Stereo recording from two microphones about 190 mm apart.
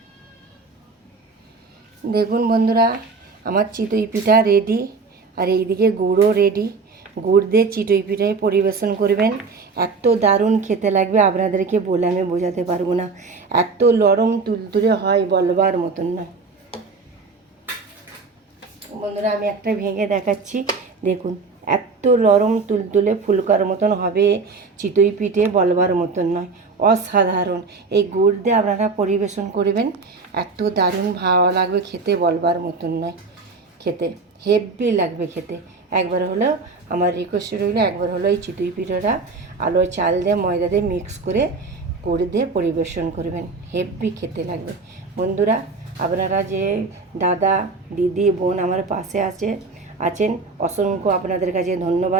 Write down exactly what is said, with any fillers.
দেখুন বন্ধুরা, আমার চিতই পিঠা রেডি, আর এইদিকে গুড়ও রেডি। গুড় দিয়ে চিতই পিঠাই পরিবেশন করবেন, এত দারুণ খেতে লাগবে আপনাদেরকে বলে আমি বোঝাতে পারবো না। এত নরম তুলতুলে হয় বলবার মতন না। বন্ধুরা আমি একটা ভেঙে দেখাচ্ছি, দেখুন এত নরম তুলতুলে ফুলকার মতন হবে চিতই পিঠে, বলবার মতন নয়, অসাধারণ। এই গুড় দিয়ে আপনারা পরিবেশন করবেন, এত দারুণ ভালো লাগবে খেতে, বলবার মতন নয়। খেতে হেভি লাগবে খেতে। একবার হলেও আমার রিকোয়েস্ট রইল, একবার হলো এই চিতই পিঠাটা আলো চাল দিয়ে ময়দা দিয়ে মিক্স করে গুড় দিয়ে পরিবেশন করবেন, হেভি খেতে লাগবে। বন্ধুরা আপনারা যে দাদা দিদি বোন আমার পাশে আছে আছেন, অসংখ্য আপনাদের কাছে ধন্যবাদ।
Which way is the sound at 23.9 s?
55° right (ahead or behind).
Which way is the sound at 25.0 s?
40° right (ahead or behind).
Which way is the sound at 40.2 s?
50° right (ahead or behind).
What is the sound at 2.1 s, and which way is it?
Speech, 50° right (ahead or behind).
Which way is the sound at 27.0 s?
60° right (ahead or behind).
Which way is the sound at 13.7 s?
60° right (ahead or behind).